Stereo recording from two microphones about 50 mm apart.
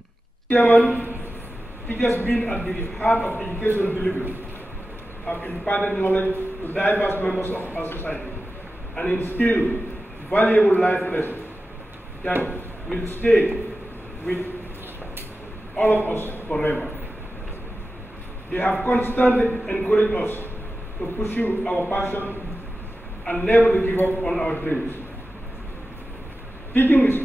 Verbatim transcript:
Chairman, it has been at the heart of education delivery, have imparted knowledge to diverse members of our society, and instilled valuable life lessons that will stay with all of us forever. They have constantly encouraged us to pursue our passion and never to give up on our dreams. Teaching is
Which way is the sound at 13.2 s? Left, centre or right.
Left.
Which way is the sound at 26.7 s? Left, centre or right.
Left.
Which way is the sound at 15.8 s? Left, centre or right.
Left.